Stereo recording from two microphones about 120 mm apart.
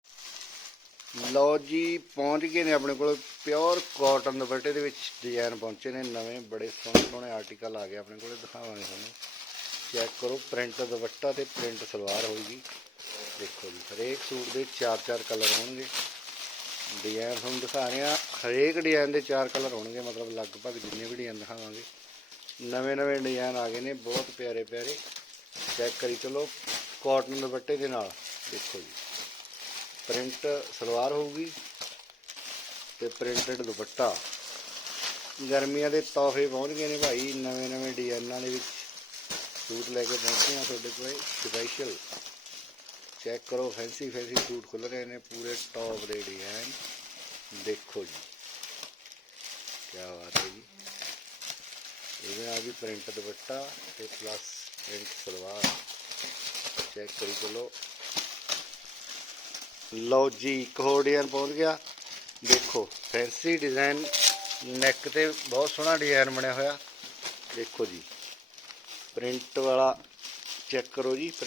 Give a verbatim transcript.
ਲਓ ਜੀ ਪਹੁੰਚ ਗਏ ਨੇ ਆਪਣੇ ਕੋਲ ਪਿਓਰ ਕਾਟਨ ਦੁਪੱਟੇ ਦੇ ਵਿੱਚ ਡਿਜ਼ਾਈਨ ਪਹੁੰਚੇ ਨੇ ਨਵੇਂ, ਬੜੇ ਸੋਹਣੇ ਸੋਹਣੇ ਆਰਟੀਕਲ ਆ ਗਏ ਆਪਣੇ ਕੋਲ, ਦਿਖਾਵਾਂਗੇ ਤੁਹਾਨੂੰ। ਚੈੱਕ ਕਰੋ, ਪ੍ਰਿੰਟ ਦੁਪੱਟਾ ਤੇ ਪ੍ਰਿੰਟ ਸਲਵਾਰ ਹੋਏਗੀ। ਦੇਖੋ ਜੀ ਹਰੇਕ ਸੂਟ ਦੇ ਚਾਰ ਚਾਰ ਕਲਰ ਹੋਣਗੇ। ਡਿਜ਼ਾਈਨ ਤੁਹਾਨੂੰ ਦਿਖਾ ਰਹੇ ਹਾਂ, ਹਰੇਕ ਡਿਜ਼ਾਈਨ ਦੇ ਚਾਰ ਕਲਰ ਹੋਣਗੇ, ਮਤਲਬ ਲਗਭਗ ਜਿੰਨੇ ਵੀ ਡਿਜ਼ਾਈਨ ਦਿਖਾਵਾਂਗੇ ਨਵੇਂ ਨਵੇਂ ਡਿਜ਼ਾਈਨ ਆ ਗਏ ਨੇ, ਬਹੁਤ ਪਿਆਰੇ ਪਿਆਰੇ। ਚੈੱਕ ਕਰੀ ਚਲੋ, ਕਾਟਨ ਦੁਪੱਟੇ ਦੇ ਨਾਲ ਦੇਖੋ ਜੀ ਪ੍ਰਿੰਟ ਸਲਵਾਰ ਹੋਊਗੀ ਤੇ ਪ੍ਰਿੰਟਡ ਦੁਪੱਟਾ। ਗਰਮੀਆਂ ਦੇ ਤੋਹਫੇ ਪਹੁੰਚ ਗਏ ਨੇ ਭਾਈ, ਨਵੇਂ ਨਵੇਂ ਡਿਜ਼ਾਈਨਾਂ ਦੇ ਵਿੱਚ ਸੂਟ ਲੈ ਕੇ ਪਹੁੰਚੇ ਹਾਂ ਤੁਹਾਡੇ ਕੋਲ ਸਪੈਸ਼ਲ। ਚੈੱਕ ਕਰੋ, ਫੈਂਸੀ ਫੈਂਸੀ ਸੂਟ ਖੁੱਲ ਰਹੇ ਨੇ, ਪੂਰੇ ਟੌਪ ਦੇ ਡਿਜ਼ਾਈਨ। ਦੇਖੋ ਜੀ ਕਿਆ ਬਾਤ ਹੈ ਜੀ, ਇਹਦੇ ਨਾਲ ਵੀ ਪ੍ਰਿੰਟ ਦੁਪੱਟਾ ਤੇ ਪਲੱਸ ਪ੍ਰਿੰਟ ਸਲਵਾਰ। ਚੈੱਕ ਕਰੀ ਚਲੋ। ਲਓ ਜੀ ਇੱਕ ਹੋਰ ਡਿਜ਼ਾਈਨ ਪਹੁੰਚ ਗਿਆ, ਦੇਖੋ ਫੈਂਸੀ ਡਿਜ਼ਾਈਨ, ਨੈਕ ਤੇ ਬਹੁਤ ਸੋਹਣਾ ਡਿਜ਼ਾਈਨ ਬਣਿਆ ਹੋਇਆ। ਦੇਖੋ ਜੀ ਪ੍ਰਿੰਟ ਵਾਲਾ, ਚੈੱਕ ਕਰੋ ਜੀ।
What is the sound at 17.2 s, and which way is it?
Speech, centre (ahead or behind).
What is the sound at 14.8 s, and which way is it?
Speech, 5° left (ahead or behind).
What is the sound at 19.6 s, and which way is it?
Speech, 5° left (ahead or behind).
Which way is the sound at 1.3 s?
5° left (ahead or behind).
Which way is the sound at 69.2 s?
5° right (ahead or behind).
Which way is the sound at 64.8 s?
Centre (ahead or behind).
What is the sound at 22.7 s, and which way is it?
Speech, 10° left (ahead or behind).